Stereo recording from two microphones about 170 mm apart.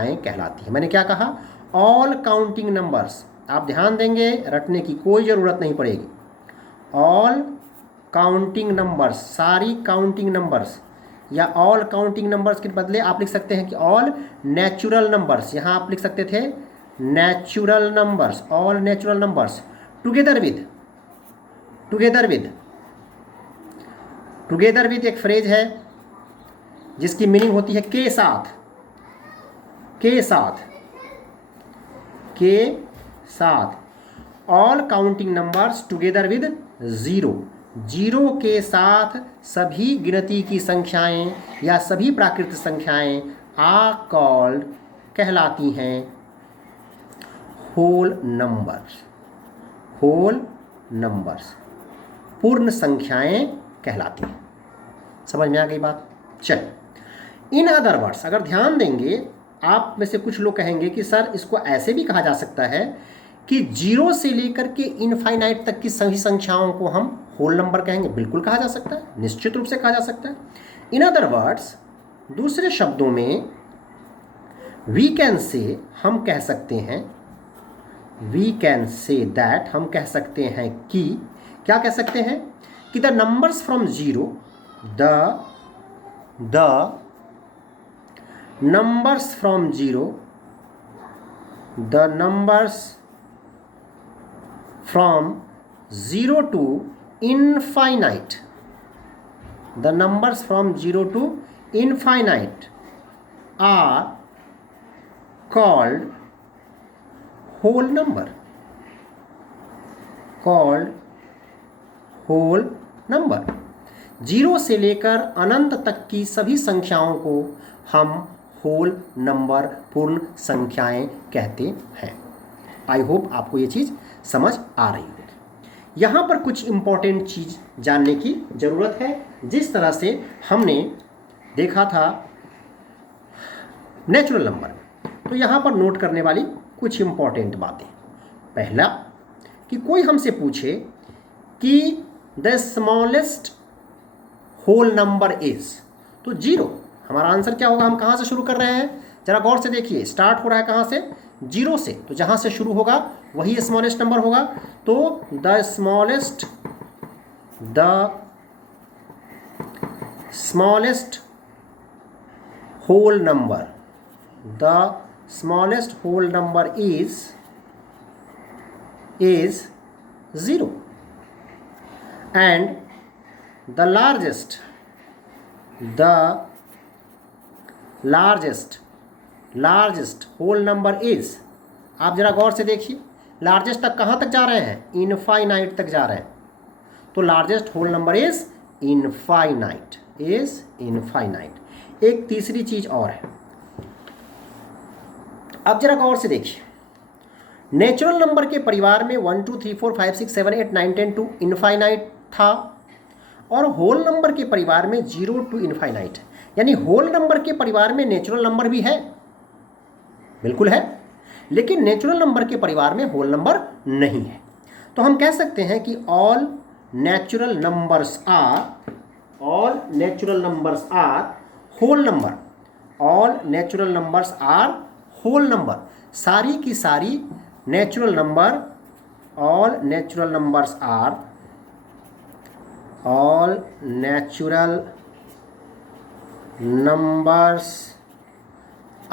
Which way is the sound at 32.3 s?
65° right (ahead or behind).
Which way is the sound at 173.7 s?
60° right (ahead or behind).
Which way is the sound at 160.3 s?
60° right (ahead or behind).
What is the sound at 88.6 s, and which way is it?
Speech, 60° right (ahead or behind).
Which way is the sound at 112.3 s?
60° right (ahead or behind).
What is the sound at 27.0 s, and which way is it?
Speech, 60° right (ahead or behind).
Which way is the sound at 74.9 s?
60° right (ahead or behind).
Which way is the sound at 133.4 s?
60° right (ahead or behind).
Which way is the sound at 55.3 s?
55° right (ahead or behind).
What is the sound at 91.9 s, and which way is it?
Speech, 60° right (ahead or behind).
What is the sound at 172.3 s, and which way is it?
Speech, 60° right (ahead or behind).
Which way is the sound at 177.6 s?
60° right (ahead or behind).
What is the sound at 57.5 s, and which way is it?
A woman's voice, 60° right (ahead or behind).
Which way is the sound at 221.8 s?
55° right (ahead or behind).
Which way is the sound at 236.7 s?
60° right (ahead or behind).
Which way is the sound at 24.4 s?
60° right (ahead or behind).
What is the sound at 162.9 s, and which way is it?
A woman's voice, 55° right (ahead or behind).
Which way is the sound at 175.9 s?
60° right (ahead or behind).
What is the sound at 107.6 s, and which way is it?
A woman's voice, 60° right (ahead or behind).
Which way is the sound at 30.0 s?
60° right (ahead or behind).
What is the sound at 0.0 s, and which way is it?
Speech, 55° right (ahead or behind).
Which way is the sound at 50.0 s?
65° right (ahead or behind).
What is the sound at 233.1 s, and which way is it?
Speech, 60° right (ahead or behind).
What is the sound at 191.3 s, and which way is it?
Speech, 60° right (ahead or behind).